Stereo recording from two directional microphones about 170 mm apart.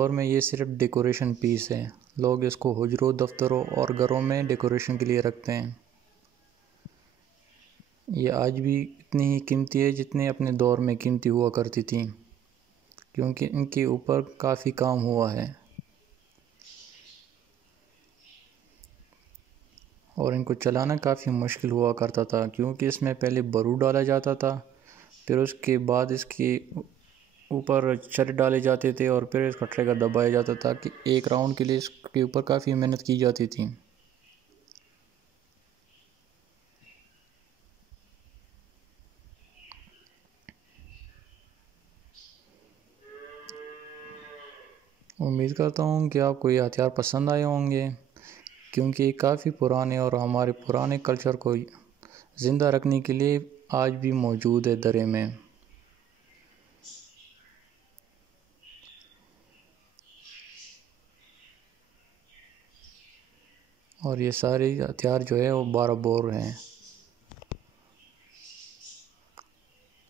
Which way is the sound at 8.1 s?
20° right (ahead or behind).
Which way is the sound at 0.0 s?
15° right (ahead or behind).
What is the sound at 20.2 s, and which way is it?
Speech, 15° right (ahead or behind).